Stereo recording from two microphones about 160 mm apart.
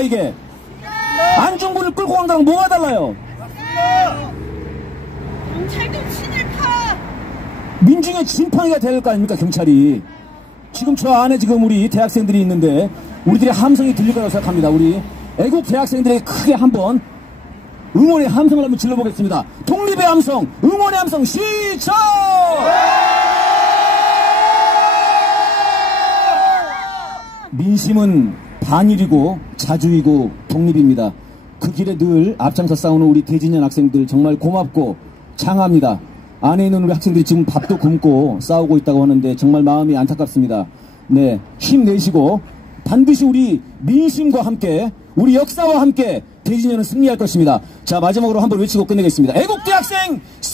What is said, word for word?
이게 안중근을 끌고 간 거랑 뭐가 달라요? 경찰도 친일파. 민중의 진팡이가 될 거 아닙니까 경찰이. 지금 저 안에 지금 우리 대학생들이 있는데 우리들의 함성이 들릴 거라고 생각합니다. 우리 애국 대학생들에게 크게 한번 응원의 함성을 한번 질러보겠습니다. 독립의 함성, 응원의 함성 시작! 민심은 반일이고 자주이고 독립입니다. 그 길에 늘 앞장서 싸우는 우리 대진년 학생들 정말 고맙고 장합니다. 안에 있는 우리 학생들이 지금 밥도 굶고 싸우고 있다고 하는데 정말 마음이 안타깝습니다. 네, 힘내시고 반드시 우리 민심과 함께 우리 역사와 함께 대진년은 승리할 것입니다. 자, 마지막으로 한번 외치고 끝내겠습니다. 애국대학생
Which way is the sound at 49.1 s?
20° right (ahead or behind).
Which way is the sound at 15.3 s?
20° right (ahead or behind).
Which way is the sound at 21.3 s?
40° right (ahead or behind).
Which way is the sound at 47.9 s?
20° right (ahead or behind).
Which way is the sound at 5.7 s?
40° left (ahead or behind).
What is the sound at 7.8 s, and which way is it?
Speech, 15° right (ahead or behind).